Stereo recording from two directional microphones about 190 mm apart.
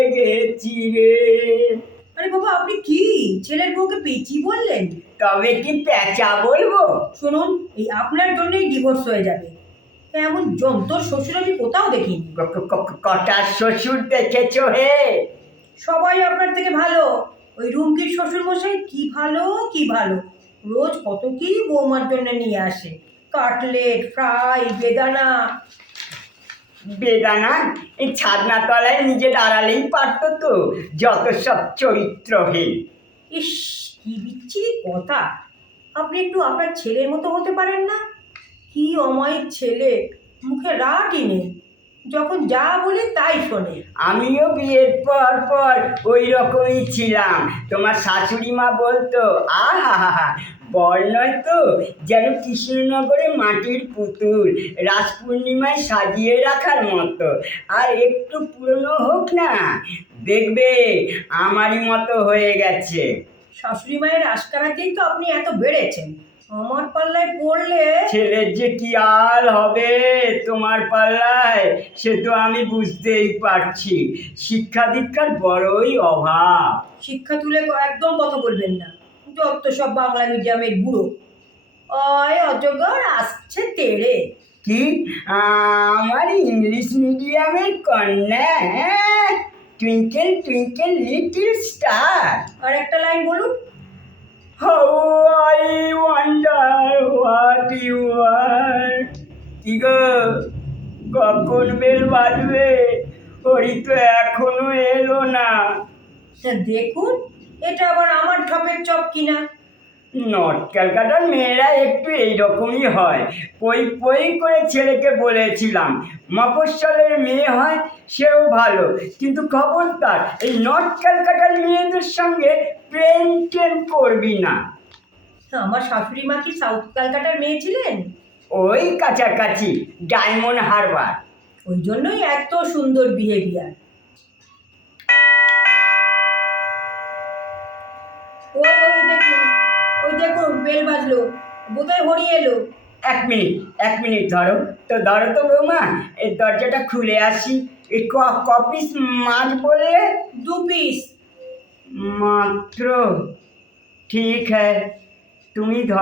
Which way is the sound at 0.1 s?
15° left (ahead or behind).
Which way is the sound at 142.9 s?
10° left (ahead or behind).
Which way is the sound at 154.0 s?
10° left (ahead or behind).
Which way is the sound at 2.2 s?
20° right (ahead or behind).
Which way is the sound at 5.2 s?
10° left (ahead or behind).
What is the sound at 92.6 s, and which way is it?
A woman's voice, 20° right (ahead or behind).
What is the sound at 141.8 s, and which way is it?
A man's voice, 20° right (ahead or behind).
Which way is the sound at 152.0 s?
10° left (ahead or behind).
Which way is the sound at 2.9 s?
20° right (ahead or behind).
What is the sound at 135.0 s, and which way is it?
Doorbell, 10° left (ahead or behind).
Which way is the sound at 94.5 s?
10° left (ahead or behind).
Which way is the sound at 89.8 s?
10° left (ahead or behind).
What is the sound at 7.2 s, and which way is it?
A woman's voice, 20° right (ahead or behind).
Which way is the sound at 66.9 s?
20° right (ahead or behind).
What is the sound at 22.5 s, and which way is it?
A woman's voice, 20° right (ahead or behind).